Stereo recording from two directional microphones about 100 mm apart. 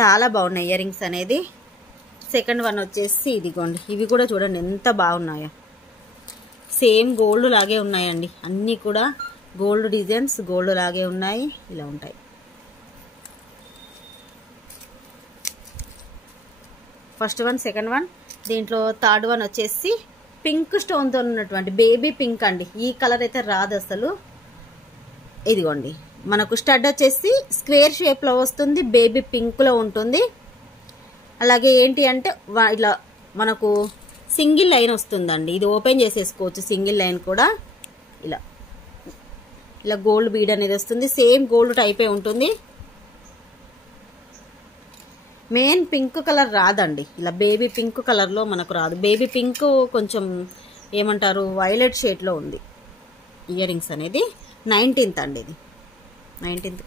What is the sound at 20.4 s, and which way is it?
A woman's voice, 25° left (ahead or behind).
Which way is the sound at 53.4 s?
50° left (ahead or behind).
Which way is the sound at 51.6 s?
35° left (ahead or behind).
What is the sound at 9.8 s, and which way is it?
Speech, 40° left (ahead or behind).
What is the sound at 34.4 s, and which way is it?
A woman's voice, 80° left.